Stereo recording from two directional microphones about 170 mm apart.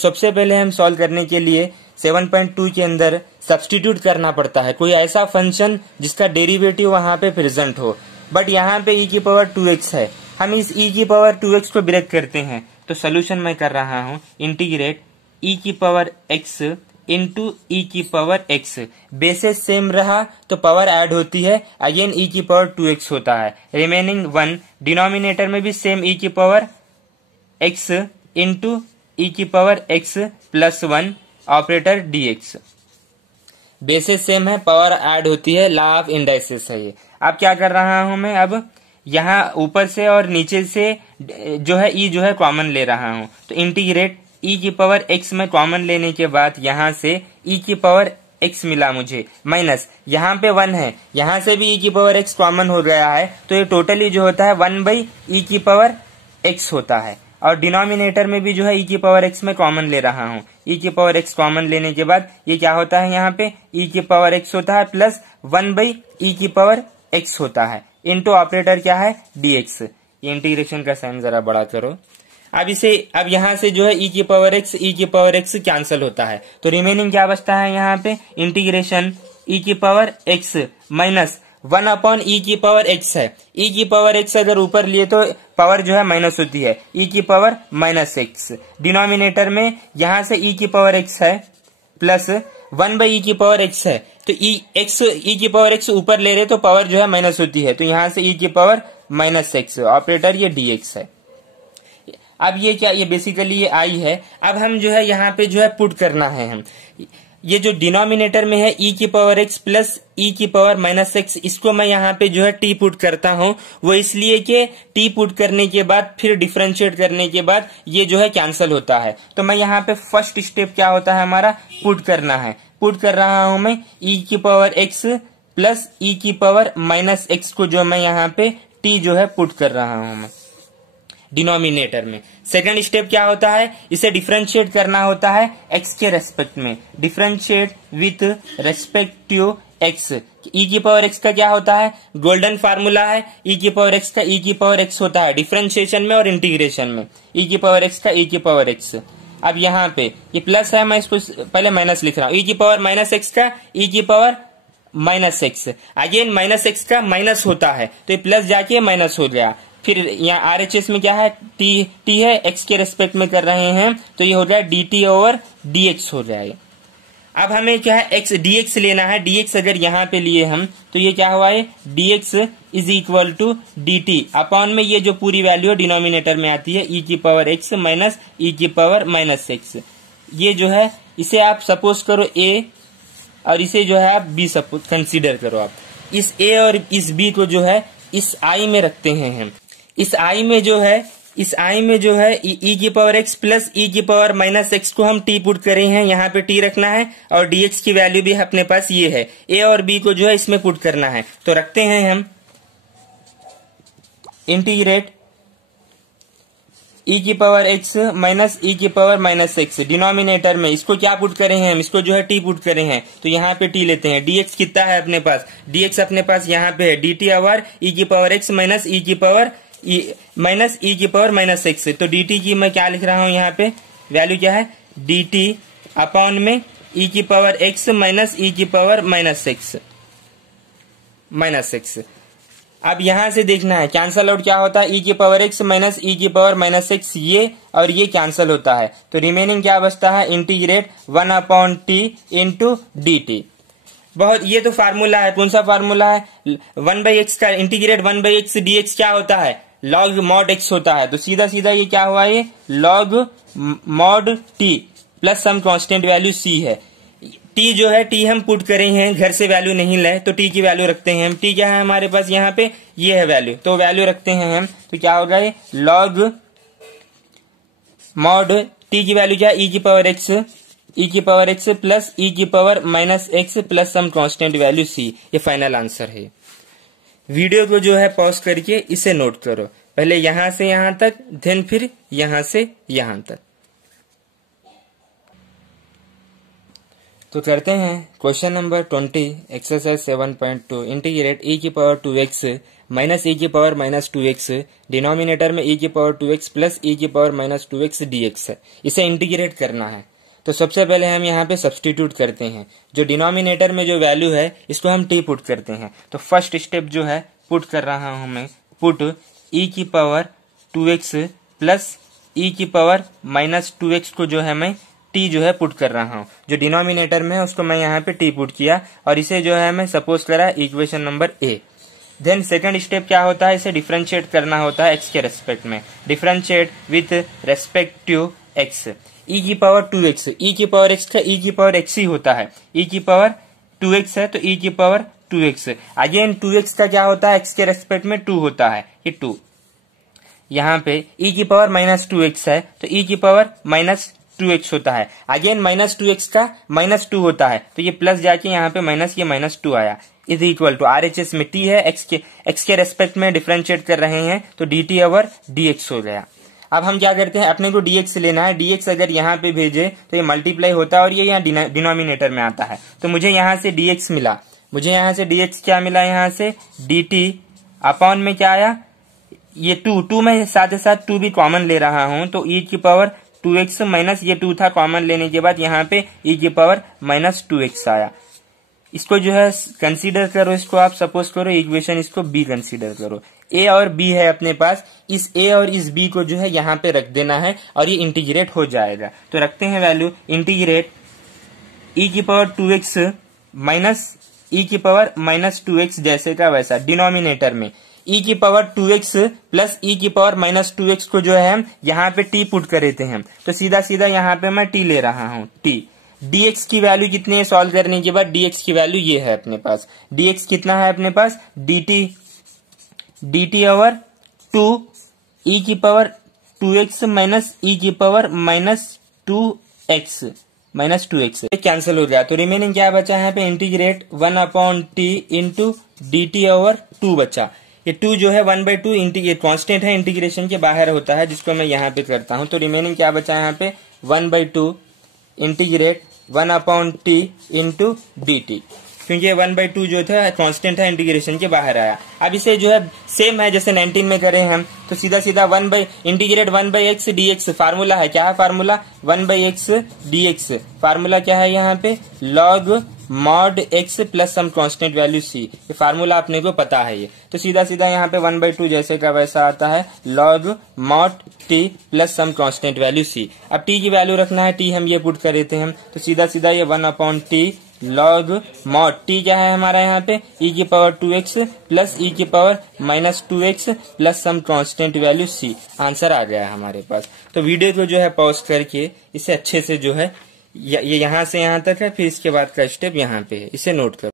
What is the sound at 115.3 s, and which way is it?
Speech, 40° right (ahead or behind).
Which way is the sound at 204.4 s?
25° right (ahead or behind).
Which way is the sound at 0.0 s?
35° right (ahead or behind).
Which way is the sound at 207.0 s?
25° right (ahead or behind).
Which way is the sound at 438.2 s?
25° right (ahead or behind).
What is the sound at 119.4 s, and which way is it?
Speech, 20° right (ahead or behind).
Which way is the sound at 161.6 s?
35° right (ahead or behind).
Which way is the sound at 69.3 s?
15° right (ahead or behind).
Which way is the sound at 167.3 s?
50° right (ahead or behind).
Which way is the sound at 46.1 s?
10° right (ahead or behind).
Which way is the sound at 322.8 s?
5° right (ahead or behind).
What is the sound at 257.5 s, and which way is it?
Speech, 45° right (ahead or behind).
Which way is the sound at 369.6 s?
10° right (ahead or behind).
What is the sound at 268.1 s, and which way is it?
Speech, 25° right (ahead or behind).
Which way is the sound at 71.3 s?
35° right (ahead or behind).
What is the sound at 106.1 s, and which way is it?
A man's voice, 30° right (ahead or behind).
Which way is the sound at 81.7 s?
20° right (ahead or behind).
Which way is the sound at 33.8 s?
30° right (ahead or behind).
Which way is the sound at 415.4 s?
25° right (ahead or behind).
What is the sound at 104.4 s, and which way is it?
A man's voice, 50° right (ahead or behind).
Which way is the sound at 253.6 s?
20° right (ahead or behind).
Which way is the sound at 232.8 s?
45° right (ahead or behind).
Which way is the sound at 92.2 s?
20° right (ahead or behind).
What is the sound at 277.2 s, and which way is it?
Speech, 50° right (ahead or behind).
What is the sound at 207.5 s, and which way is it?
Speech, 25° right (ahead or behind).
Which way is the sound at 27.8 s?
5° right (ahead or behind).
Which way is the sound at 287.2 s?
30° right (ahead or behind).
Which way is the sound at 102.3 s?
25° right (ahead or behind).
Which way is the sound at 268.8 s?
40° right (ahead or behind).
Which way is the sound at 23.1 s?
10° right (ahead or behind).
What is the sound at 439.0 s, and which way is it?
Speech, 50° right (ahead or behind).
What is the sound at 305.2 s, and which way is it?
A man's voice, 10° right (ahead or behind).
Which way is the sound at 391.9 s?
15° right (ahead or behind).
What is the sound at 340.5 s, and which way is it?
Speech, 10° right (ahead or behind).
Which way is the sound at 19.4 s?
20° right (ahead or behind).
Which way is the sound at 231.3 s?
55° right (ahead or behind).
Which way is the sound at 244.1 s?
50° right (ahead or behind).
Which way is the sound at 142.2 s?
45° right (ahead or behind).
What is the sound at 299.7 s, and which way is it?
Speech, 35° right (ahead or behind).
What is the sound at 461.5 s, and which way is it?
A man's voice, 25° right (ahead or behind).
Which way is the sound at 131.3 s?
35° right (ahead or behind).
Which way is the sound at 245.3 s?
35° right (ahead or behind).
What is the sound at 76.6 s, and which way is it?
Speech, 25° right (ahead or behind).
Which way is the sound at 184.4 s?
40° right (ahead or behind).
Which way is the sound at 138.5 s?
25° right (ahead or behind).